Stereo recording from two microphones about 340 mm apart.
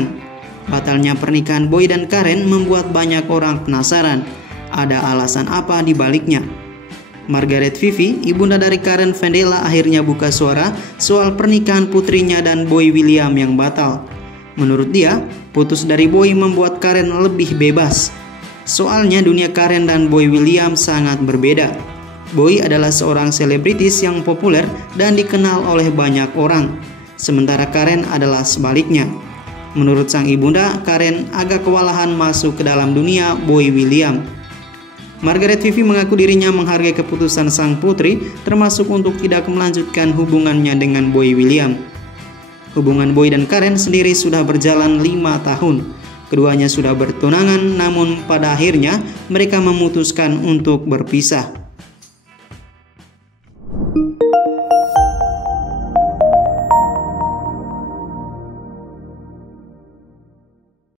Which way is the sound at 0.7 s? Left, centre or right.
Left.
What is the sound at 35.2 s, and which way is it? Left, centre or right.
A man's voice, left.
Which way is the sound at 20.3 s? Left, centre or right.
Left.